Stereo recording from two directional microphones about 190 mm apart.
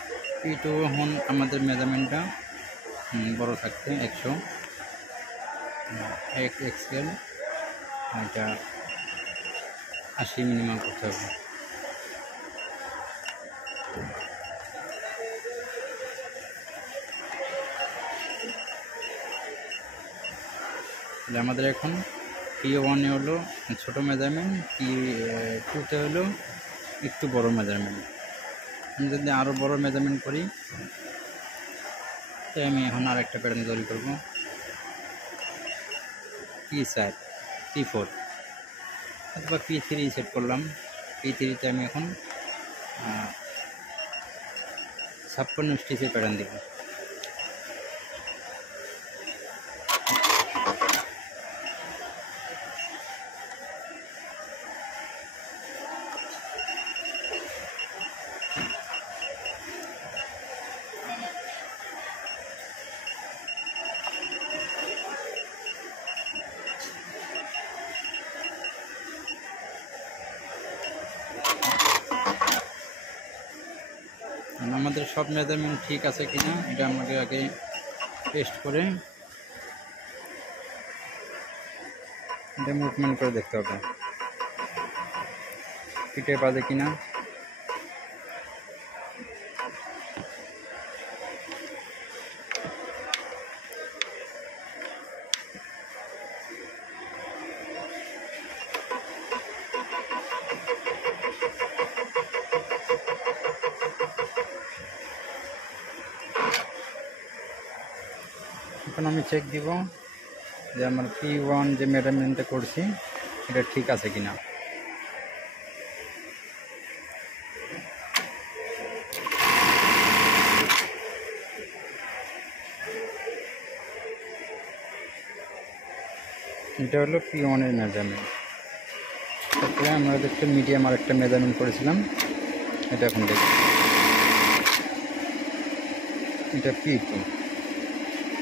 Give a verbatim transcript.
এইটু এখন আমাদের মেজারমেন্টটা বড় থাকছে একশো এক এক্সেল, এটা আশি মিনিমাম করতে হবে। আমাদের এখন টি ওয়ানে হলো ছোটো মেজারমেন্ট, টি টুতে হলো একটু বড় মেজারমেন্ট। আমি যদি আরও বড় মেজারমেন্ট করি তাই আমি এখন আর একটা প্যাটার্ন তৈরি করব। টি চার টি ফোর অথবা পি থ্রি সেট করলাম। পি থ্রিতে আমি এখন ছাপ্পান্ন স্টিচের প্যাটার্ন দেব। আমাদের সব মেজারমেন্ট ঠিক আছে কিনা এটা আমাকে আগে টেস্ট করে এটা মুভমেন্ট করে দেখতে হবে পিঠে বাজে কিনা। এখন আমি চেক দিব যে আমার পি ওয়ান যে মেজারমেন্টটা করছি এটা ঠিক আছে কিনা। এটা হলো পি ওয়ানের মেজারমেন্ট। তারপরে আমরা দেখতে মিডিয়াম আর একটা মেজারমেন্ট করেছিলাম, এটা এখন দেখি এটা পি টু।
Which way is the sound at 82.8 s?
20° right (ahead or behind).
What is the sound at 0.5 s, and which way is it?
Speech, 35° right (ahead or behind).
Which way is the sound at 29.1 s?
35° right (ahead or behind).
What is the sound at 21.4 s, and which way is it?
Speech, 35° right (ahead or behind).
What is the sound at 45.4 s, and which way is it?
Speech, 40° right (ahead or behind).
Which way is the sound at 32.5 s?
35° right (ahead or behind).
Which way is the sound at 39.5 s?
35° right (ahead or behind).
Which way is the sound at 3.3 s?
30° right (ahead or behind).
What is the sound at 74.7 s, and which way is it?
Speech, 35° right (ahead or behind).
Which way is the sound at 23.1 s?
35° right (ahead or behind).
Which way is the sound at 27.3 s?
30° right (ahead or behind).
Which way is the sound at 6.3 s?
35° right (ahead or behind).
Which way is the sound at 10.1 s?
35° right (ahead or behind).